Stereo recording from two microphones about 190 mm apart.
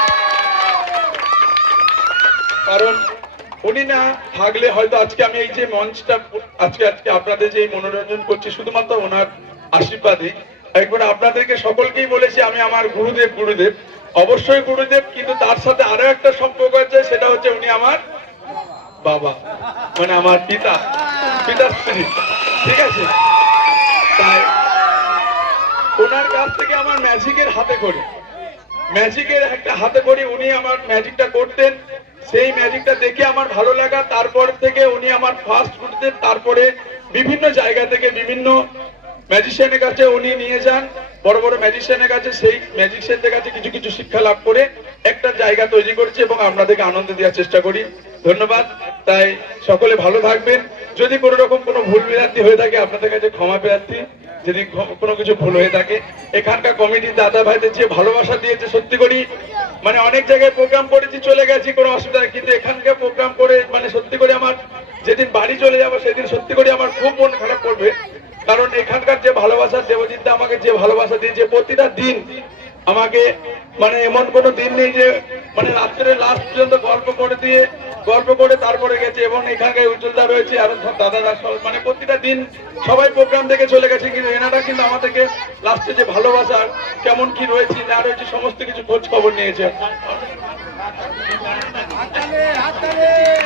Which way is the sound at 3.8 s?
40° right (ahead or behind).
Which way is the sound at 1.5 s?
50° right (ahead or behind).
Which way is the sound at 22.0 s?
35° left (ahead or behind).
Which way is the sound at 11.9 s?
35° left (ahead or behind).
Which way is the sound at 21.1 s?
60° right (ahead or behind).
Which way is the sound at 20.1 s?
35° right (ahead or behind).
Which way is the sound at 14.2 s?
35° right (ahead or behind).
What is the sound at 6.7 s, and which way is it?
A man's voice, 35° right (ahead or behind).